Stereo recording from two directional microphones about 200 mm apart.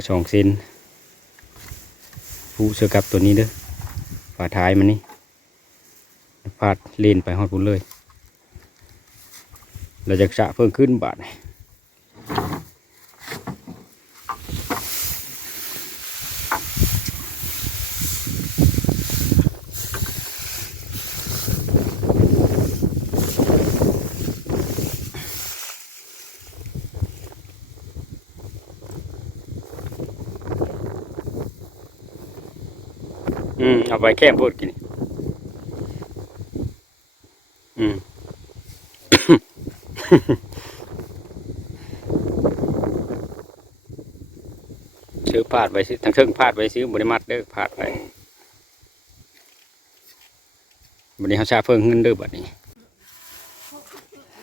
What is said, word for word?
สองเซนผู้เสือกับตัวนี้เด้อฝาท้ายมันนี่พาดเล่นไปฮอดพุ่นเลยเราจะสะเพิ่มขึ้นบาทอืมเอาไปแค่พูดกินอืม ซื้อพาดไปซื้อทางเครื่องพาดไปซื้อบริมัดเด้อพาดไปวันนี้เขาชาเพิ่งเงินเด้อบัดนี้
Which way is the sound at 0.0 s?
Centre (ahead or behind).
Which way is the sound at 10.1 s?
5° left (ahead or behind).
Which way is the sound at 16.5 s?
5° left (ahead or behind).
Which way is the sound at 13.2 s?
Centre (ahead or behind).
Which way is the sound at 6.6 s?
5° left (ahead or behind).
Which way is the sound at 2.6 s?
5° left (ahead or behind).